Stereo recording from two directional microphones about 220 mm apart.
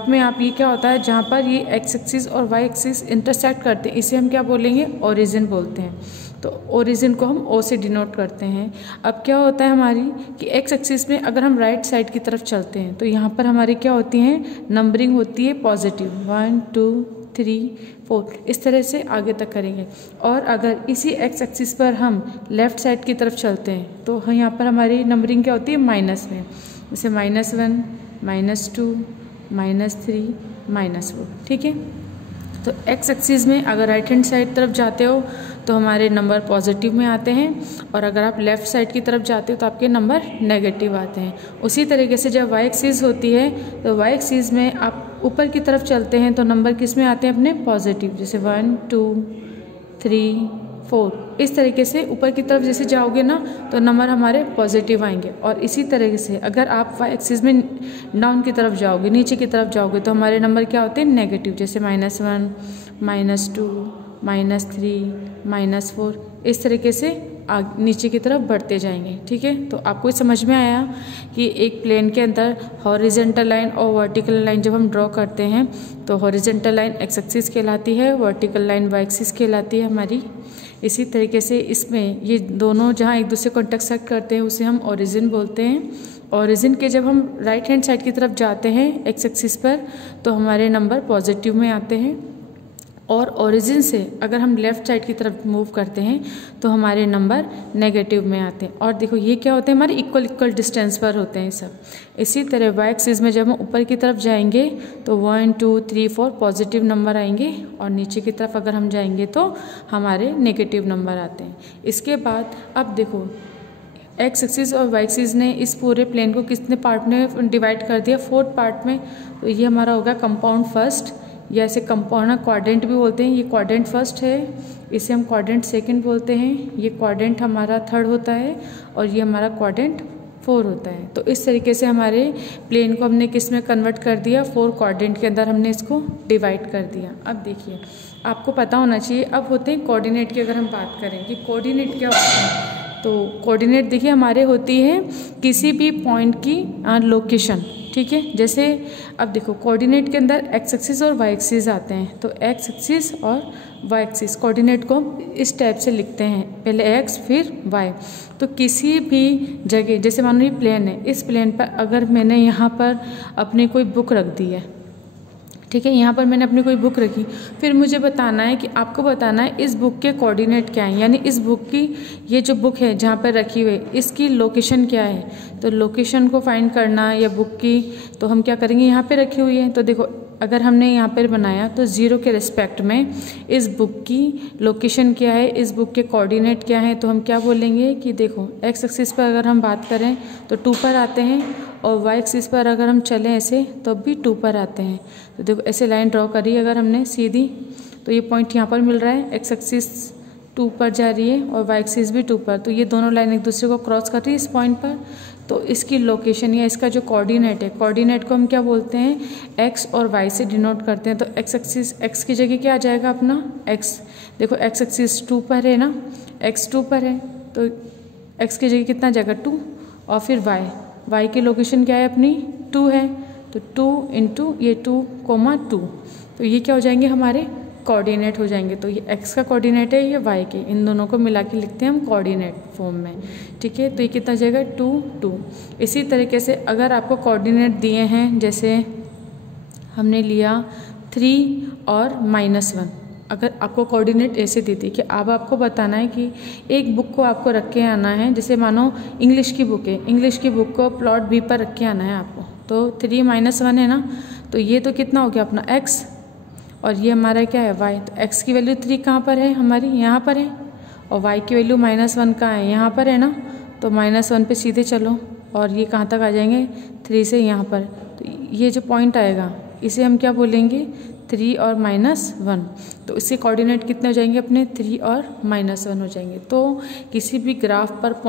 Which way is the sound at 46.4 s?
45° left (ahead or behind).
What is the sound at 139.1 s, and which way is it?
A woman's voice, 50° left (ahead or behind).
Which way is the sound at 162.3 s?
45° left (ahead or behind).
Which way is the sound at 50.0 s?
45° left (ahead or behind).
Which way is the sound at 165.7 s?
50° left (ahead or behind).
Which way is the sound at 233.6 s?
50° left (ahead or behind).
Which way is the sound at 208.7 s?
45° left (ahead or behind).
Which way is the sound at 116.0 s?
50° left (ahead or behind).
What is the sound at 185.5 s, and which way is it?
A woman's voice, 50° left (ahead or behind).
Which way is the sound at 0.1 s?
45° left (ahead or behind).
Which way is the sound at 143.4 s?
50° left (ahead or behind).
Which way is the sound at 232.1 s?
45° left (ahead or behind).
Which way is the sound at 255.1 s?
50° left (ahead or behind).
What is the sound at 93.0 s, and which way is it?
A woman's voice, 50° left (ahead or behind).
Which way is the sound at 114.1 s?
50° left (ahead or behind).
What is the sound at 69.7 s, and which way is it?
A woman's voice, 50° left (ahead or behind).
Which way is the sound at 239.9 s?
50° left (ahead or behind).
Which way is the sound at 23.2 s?
45° left (ahead or behind).